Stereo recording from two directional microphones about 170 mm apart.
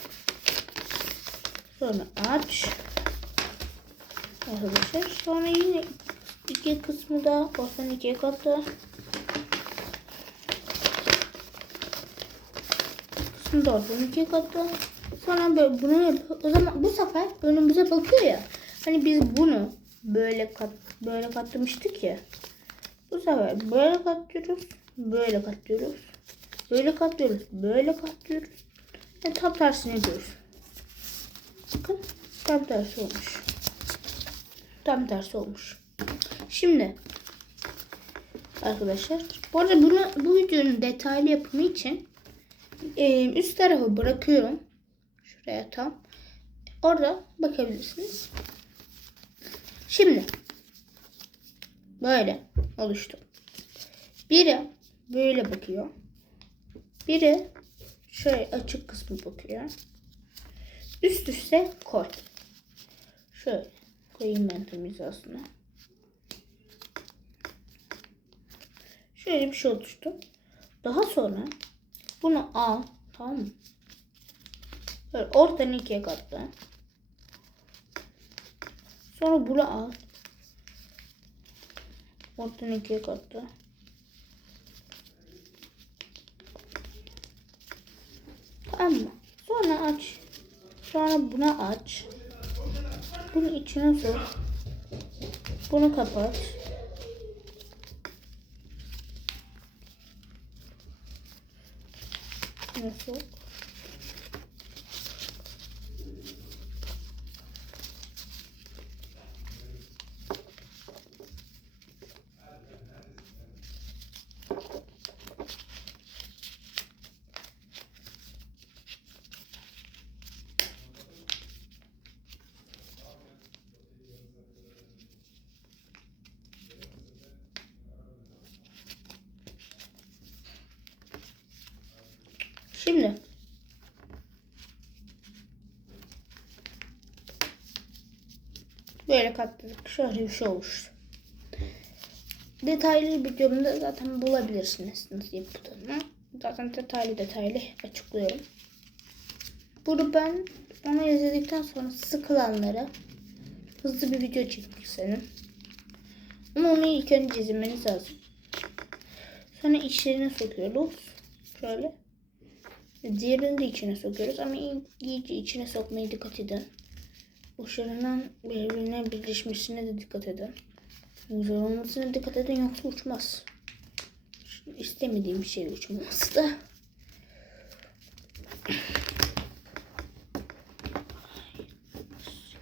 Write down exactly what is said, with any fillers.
Sonra aç. Arkadaşlar sonra yine iki kısmı da ortadan ikiye katla. Kısmı da ortadan ikiye katla. Sonra böyle bunu o zaman bu sefer önümüze bakıyor ya. Hani biz bunu böyle kat böyle katlamıştık ya. Bu sefer böyle katlıyoruz. Böyle katlıyoruz. Böyle katlıyoruz. Böyle katlıyoruz. Ve tam tersini yapıyoruz. Bakın tam tersi olmuş. Tam tersi olmuş. Şimdi arkadaşlar bu arada bunu, bu videonun detaylı yapımı için e, üst tarafı bırakıyorum. Şuraya tam. Orada bakabilirsiniz. Şimdi böyle oluştu. Biri böyle bakıyor. Biri şöyle açık kısmı bakıyor. Üst üste koy. Şöyle koyayım ben tam hizasına. Şöyle bir şey oluştu. Daha sonra bunu al. Tamam mı? Böyle ortadan ikiye katla. Sonra bunu al. Ortadan ikiye katla. Tamam mı? Sonra aç. Sonra bunu aç. Bunu içine sok. Bunu kapat. Bunu sok. Şimdi böyle katladık. Şöyle bir şey oluştu. Detaylı videomda zaten bulabilirsiniz nasıl yapıldığını. Zaten detaylı detaylı açıklıyorum. Bunu ben onu izledikten sonra sıkılanlara hızlı bir video çekmek istedim. Ama onu ilk önce izlemeniz lazım. Sonra içlerine sokuyoruz. Şöyle. Diğerini de içine sokuyoruz ama iyice içine sokmaya dikkat edin. Uçlarından birbirine birleşmesine de dikkat edin. Güzel olmasına dikkat edin yoksa uçmaz. Şimdi istemediğim bir şey uçması da.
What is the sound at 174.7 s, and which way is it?
Speech, 25° right (ahead or behind).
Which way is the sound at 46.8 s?
15° left (ahead or behind).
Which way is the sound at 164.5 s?
45° right (ahead or behind).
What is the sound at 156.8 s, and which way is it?
Child singing, 40° right (ahead or behind).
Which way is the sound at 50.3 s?
25° right (ahead or behind).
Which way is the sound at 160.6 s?
5° left (ahead or behind).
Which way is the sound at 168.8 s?
45° right (ahead or behind).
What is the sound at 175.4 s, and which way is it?
Speech, 10° left (ahead or behind).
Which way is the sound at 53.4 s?
25° left (ahead or behind).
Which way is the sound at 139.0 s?
35° right (ahead or behind).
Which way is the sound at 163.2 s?
40° right (ahead or behind).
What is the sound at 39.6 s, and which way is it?
Speech, 10° left (ahead or behind).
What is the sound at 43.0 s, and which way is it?
Speech, 10° left (ahead or behind).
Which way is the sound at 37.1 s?
15° right (ahead or behind).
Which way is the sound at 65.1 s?
15° left (ahead or behind).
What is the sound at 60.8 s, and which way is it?
Speech, 15° left (ahead or behind).